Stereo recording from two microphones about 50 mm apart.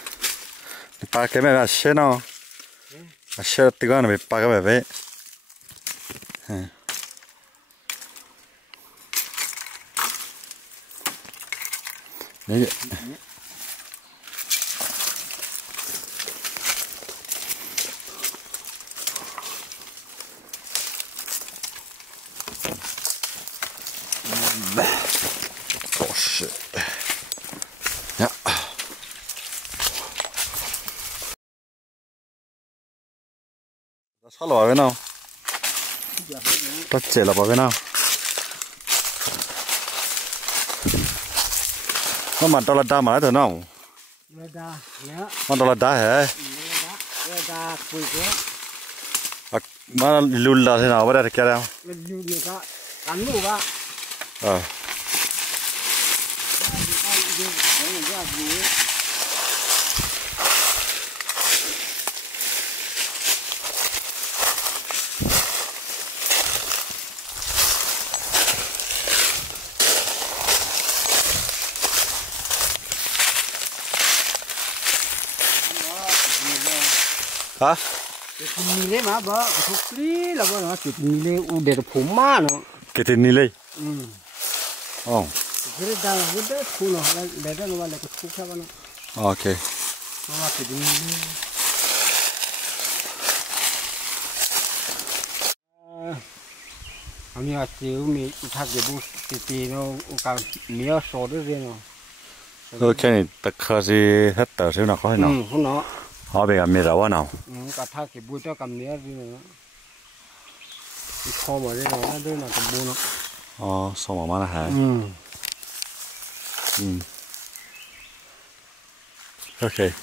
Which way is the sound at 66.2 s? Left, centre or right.
Right.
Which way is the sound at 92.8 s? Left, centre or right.
Right.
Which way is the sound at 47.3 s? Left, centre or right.
Centre.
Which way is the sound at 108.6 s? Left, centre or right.
Right.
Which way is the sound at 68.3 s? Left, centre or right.
Centre.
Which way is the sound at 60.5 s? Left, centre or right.
Centre.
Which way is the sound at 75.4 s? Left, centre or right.
Left.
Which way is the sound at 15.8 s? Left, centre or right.
Centre.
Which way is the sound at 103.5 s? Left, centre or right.
Right.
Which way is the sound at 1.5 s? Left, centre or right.
Left.